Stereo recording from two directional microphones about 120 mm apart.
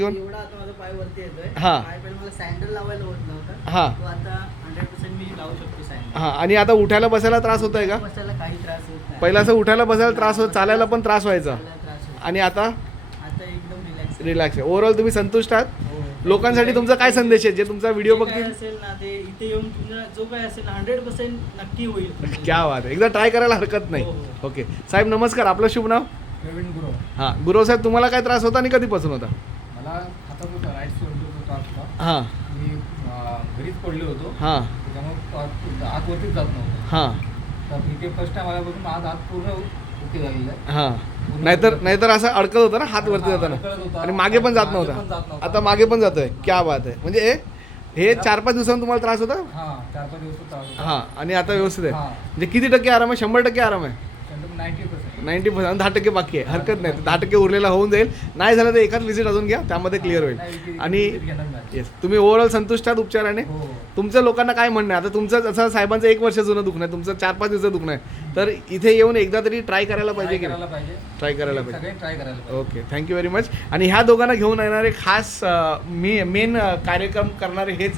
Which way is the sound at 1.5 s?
5° right (ahead or behind).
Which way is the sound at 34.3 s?
5° right (ahead or behind).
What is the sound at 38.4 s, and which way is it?
A man's voice, centre (ahead or behind).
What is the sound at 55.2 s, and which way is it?
Speech, 5° right (ahead or behind).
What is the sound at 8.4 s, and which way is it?
Speech, 20° right (ahead or behind).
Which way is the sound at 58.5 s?
Centre (ahead or behind).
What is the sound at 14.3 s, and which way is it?
A man's voice, 5° right (ahead or behind).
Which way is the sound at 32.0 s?
5° right (ahead or behind).